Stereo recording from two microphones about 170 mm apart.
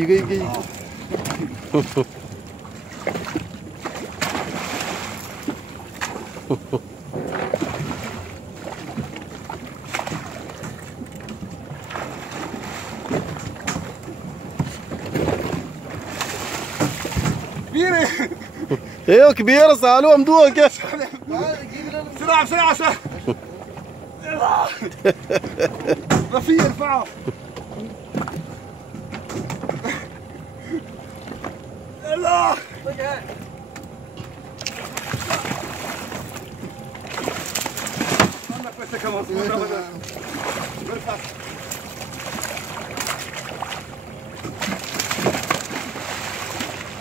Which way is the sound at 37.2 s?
10° left (ahead or behind).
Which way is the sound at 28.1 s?
70° left (ahead or behind).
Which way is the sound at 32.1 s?
20° right (ahead or behind).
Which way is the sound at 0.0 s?
Centre (ahead or behind).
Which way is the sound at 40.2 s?
15° left (ahead or behind).